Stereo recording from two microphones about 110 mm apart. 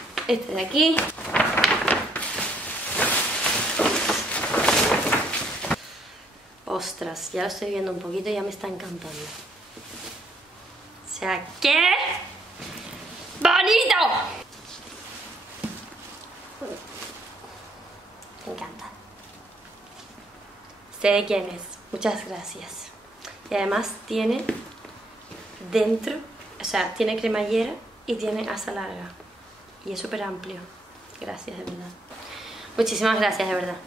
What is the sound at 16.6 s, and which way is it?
Owl, 20° right (ahead or behind).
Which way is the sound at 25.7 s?
5° right (ahead or behind).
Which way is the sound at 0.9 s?
10° left (ahead or behind).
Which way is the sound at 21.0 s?
5° right (ahead or behind).